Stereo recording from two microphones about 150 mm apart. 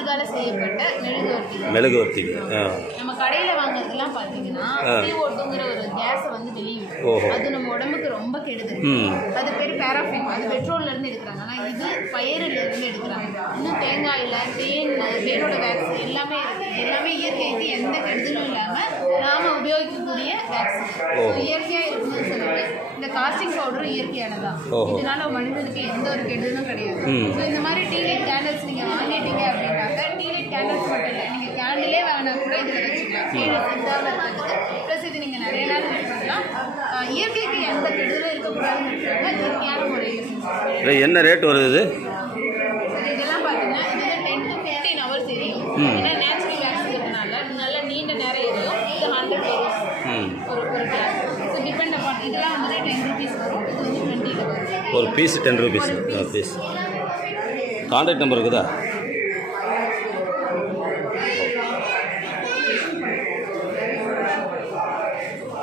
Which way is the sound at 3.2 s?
45° left (ahead or behind).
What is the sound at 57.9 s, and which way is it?
A man's voice, 35° left (ahead or behind).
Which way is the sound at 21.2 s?
25° left (ahead or behind).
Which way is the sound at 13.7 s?
30° left (ahead or behind).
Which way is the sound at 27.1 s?
20° left (ahead or behind).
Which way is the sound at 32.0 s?
85° left.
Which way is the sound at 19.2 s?
45° left (ahead or behind).